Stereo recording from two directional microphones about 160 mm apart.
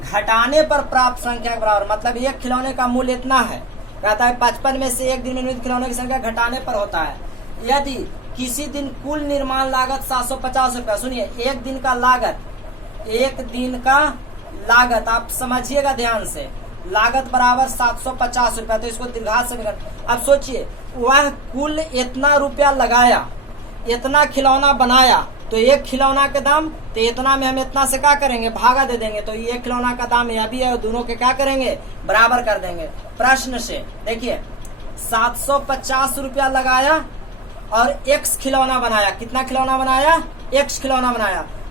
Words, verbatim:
घटाने पर प्राप्त संख्या के बराबर, मतलब एक खिलौने का मूल्य इतना है, कहता है पचपन में से एक दिन में निर्मित खिलौने की संख्या घटाने पर होता है। यदि किसी दिन कुल निर्माण लागत सात सौ पचास रुपया, सुनिए एक दिन का लागत, एक दिन का लागत आप समझिएगा ध्यान से, लागत बराबर सात सौ पचास रुपया, तो इसको दीर्घात से निकाल। अब सोचिए वह कुल इतना रुपया लगाया, इतना खिलौना बनाया, तो एक खिलौना के दाम, तो इतना में हम इतना से क्या करेंगे, भागा दे देंगे, तो ये खिलौना का दाम यह भी है, दोनों के क्या करेंगे, बराबर कर देंगे। प्रश्न से देखिए सात सौ पचास रुपया लगाया और एक्स खिलौना बनाया, कितना खिलौना बनाया, एक्स खिलौना बनाया,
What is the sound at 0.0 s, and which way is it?
Speech, 20° right (ahead or behind).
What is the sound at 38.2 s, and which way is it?
Speech, 35° right (ahead or behind).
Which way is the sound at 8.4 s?
20° right (ahead or behind).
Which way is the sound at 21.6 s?
35° right (ahead or behind).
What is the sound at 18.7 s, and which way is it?
A woman's voice, 35° right (ahead or behind).